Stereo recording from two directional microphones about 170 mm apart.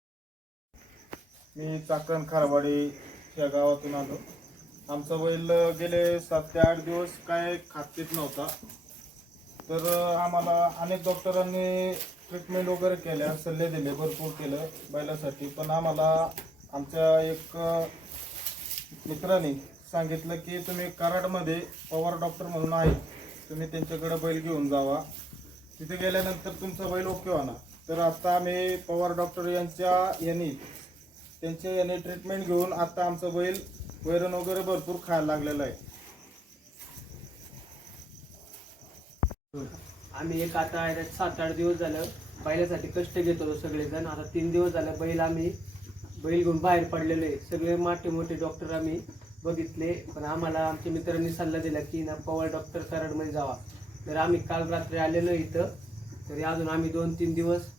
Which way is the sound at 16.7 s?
20° right (ahead or behind).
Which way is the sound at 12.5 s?
25° right (ahead or behind).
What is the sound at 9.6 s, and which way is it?
Speech, 25° right (ahead or behind).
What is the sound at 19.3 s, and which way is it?
Speech, 20° right (ahead or behind).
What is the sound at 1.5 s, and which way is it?
Speech, 25° right (ahead or behind).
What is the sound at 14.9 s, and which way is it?
Mantra, 35° right (ahead or behind).